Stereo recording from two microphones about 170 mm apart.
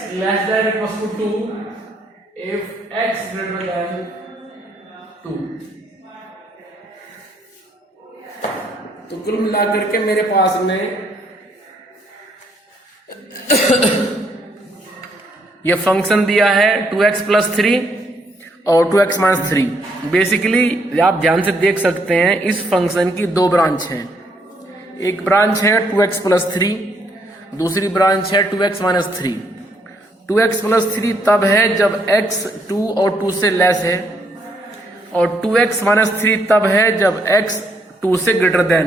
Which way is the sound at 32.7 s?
20° left (ahead or behind).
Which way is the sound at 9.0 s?
65° left (ahead or behind).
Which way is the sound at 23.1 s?
15° left (ahead or behind).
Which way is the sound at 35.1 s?
5° left (ahead or behind).